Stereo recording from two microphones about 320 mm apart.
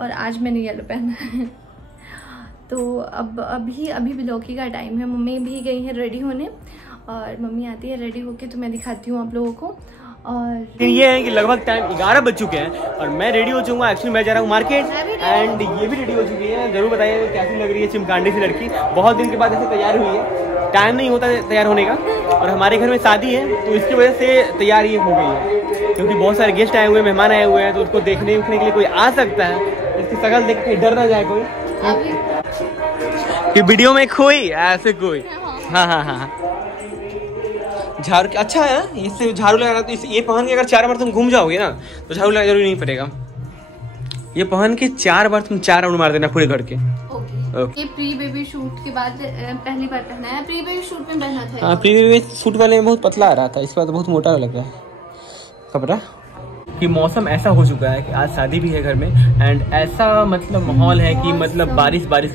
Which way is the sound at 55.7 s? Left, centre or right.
Centre.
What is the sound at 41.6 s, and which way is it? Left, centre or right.
Speech, centre.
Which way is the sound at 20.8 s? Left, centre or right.
Centre.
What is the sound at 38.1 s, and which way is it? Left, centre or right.
A woman's voice, centre.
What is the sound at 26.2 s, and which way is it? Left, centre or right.
A woman's voice, centre.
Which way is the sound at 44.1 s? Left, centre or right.
Centre.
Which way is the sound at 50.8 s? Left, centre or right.
Centre.